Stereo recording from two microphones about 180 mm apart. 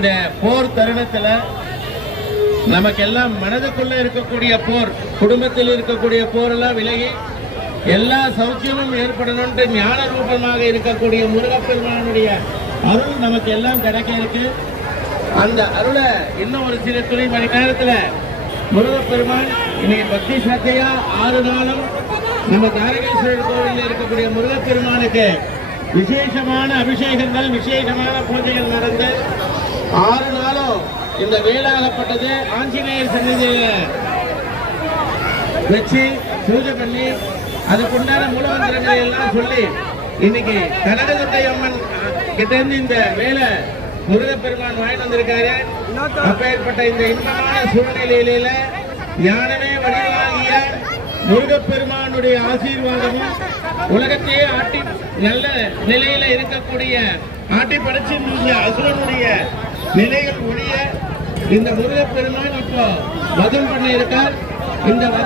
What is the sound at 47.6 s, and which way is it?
A man's voice, 70° right (ahead or behind).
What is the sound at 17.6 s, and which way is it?
Speech, 50° right (ahead or behind).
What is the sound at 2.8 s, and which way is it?
A man's voice, 80° right.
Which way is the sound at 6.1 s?
80° right.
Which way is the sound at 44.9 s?
80° right.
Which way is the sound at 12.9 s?
35° right (ahead or behind).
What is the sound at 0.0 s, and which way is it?
A man's voice, 70° right (ahead or behind).